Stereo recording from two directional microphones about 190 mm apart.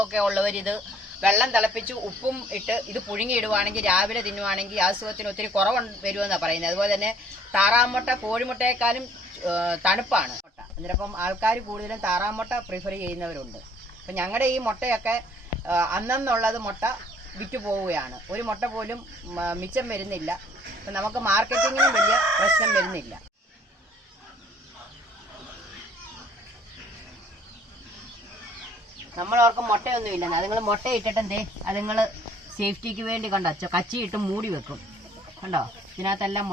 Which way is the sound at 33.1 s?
10° right (ahead or behind).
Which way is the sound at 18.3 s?
10° right (ahead or behind).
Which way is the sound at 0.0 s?
5° right (ahead or behind).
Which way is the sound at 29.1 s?
20° right (ahead or behind).